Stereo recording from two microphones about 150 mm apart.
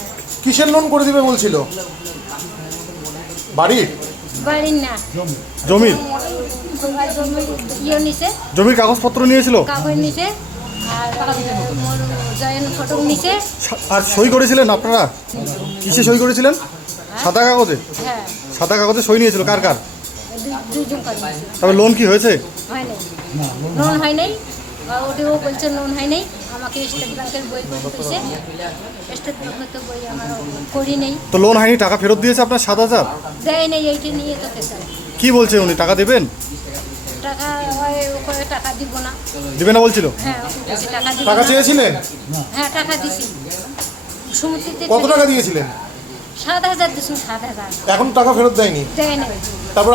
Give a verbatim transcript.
কিসের লোন করে দিবে বলছিল? বাড়ির? বাড়ির না, জমির। জমির কাগজপত্র নিয়েছিল? কাগজ নিয়েছে আর সই করেছিলেন আপনারা? কিসে সই করেছিলেন? সাদা কাগজে? সাদা কাগজে সই নিয়েছিল কার কার? তবে লোন কি হয়েছে? লোন হয় নাই, ওটিও বলছে লোন হয় নাই। আমাকে স্টেট ব্যাংকের বই করতেছে, স্টেট ব্যাংকের তো বই আমার করি নেই। তো লোন হয়নি, টাকা ফেরত দিয়েছে আপনার সাত হাজার? দেয় নেই, এইটা নিয়ে তো স্যার কি বলছে উনি? টাকা দেবেন? টাকা ওই টাকা দিব না। দিবে না বলছিল? হ্যাঁ টাকা দিব। টাকা চেয়েছিলেন? হ্যাঁ টাকা দিছি। সমিতিতে কত টাকা দিয়েছিলেন? সাত হাজার দিছি। সাত হাজার। এখন টাকা ফেরত দেয়নি? দেয় নাই। তারপর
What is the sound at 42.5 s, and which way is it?
Speech, centre (ahead or behind).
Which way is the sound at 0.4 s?
30° right (ahead or behind).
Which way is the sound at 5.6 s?
15° left (ahead or behind).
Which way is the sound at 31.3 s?
10° left (ahead or behind).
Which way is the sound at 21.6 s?
10° left (ahead or behind).